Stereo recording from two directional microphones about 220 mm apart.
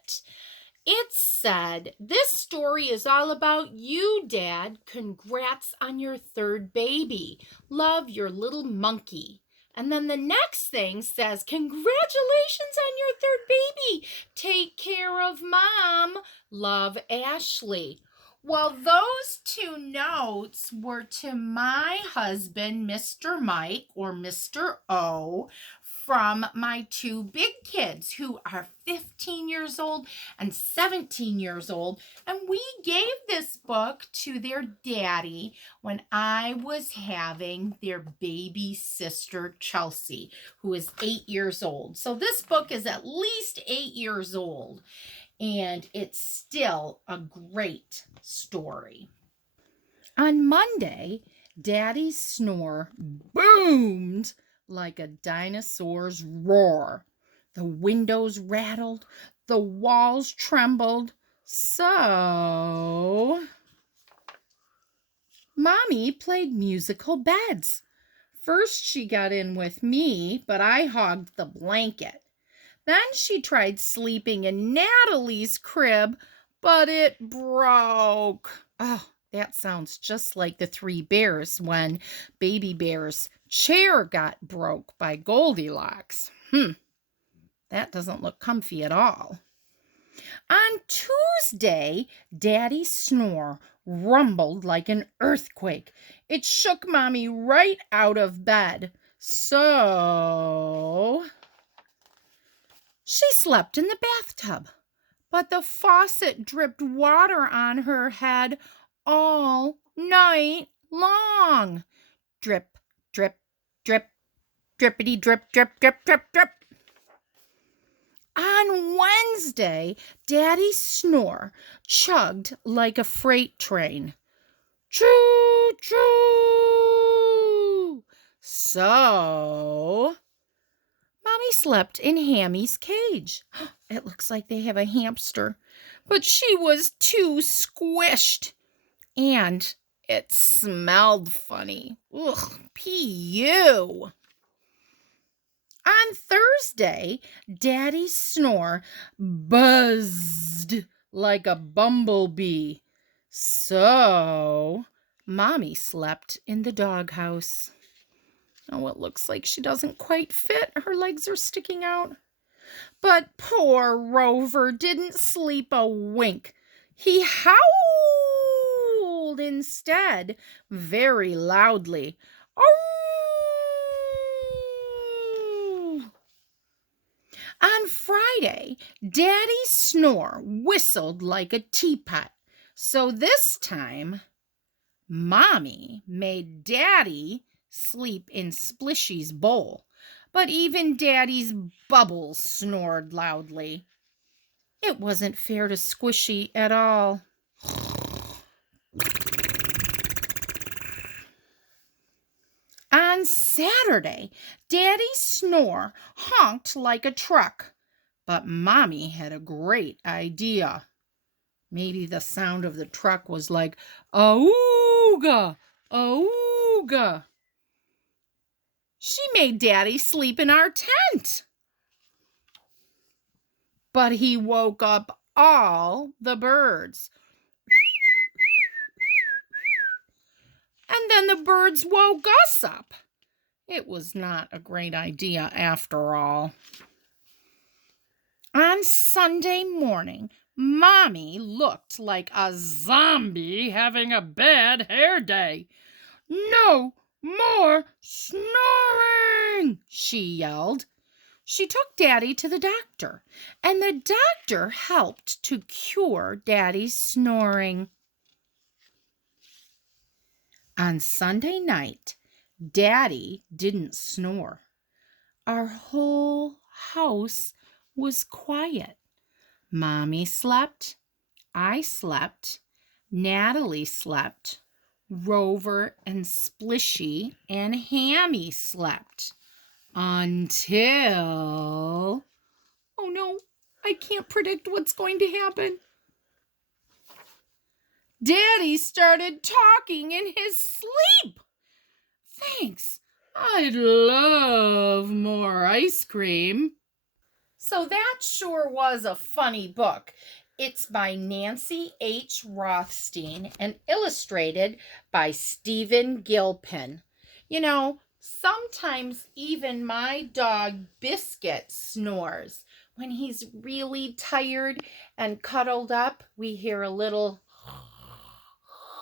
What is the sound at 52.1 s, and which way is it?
Speech, 50° right (ahead or behind).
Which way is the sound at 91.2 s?
55° right (ahead or behind).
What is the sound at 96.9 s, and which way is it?
Speech, 55° right (ahead or behind).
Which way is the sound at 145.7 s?
55° right (ahead or behind).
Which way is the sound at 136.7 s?
50° right (ahead or behind).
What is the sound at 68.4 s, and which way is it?
A woman's voice, 45° right (ahead or behind).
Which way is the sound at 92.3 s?
55° right (ahead or behind).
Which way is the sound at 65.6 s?
50° right (ahead or behind).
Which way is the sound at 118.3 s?
55° right (ahead or behind).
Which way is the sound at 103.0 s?
55° right (ahead or behind).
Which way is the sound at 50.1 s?
45° right (ahead or behind).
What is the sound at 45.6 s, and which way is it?
A woman's voice, 5° left (ahead or behind).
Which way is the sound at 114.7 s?
55° right (ahead or behind).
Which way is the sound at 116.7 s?
50° right (ahead or behind).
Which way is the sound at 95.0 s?
35° right (ahead or behind).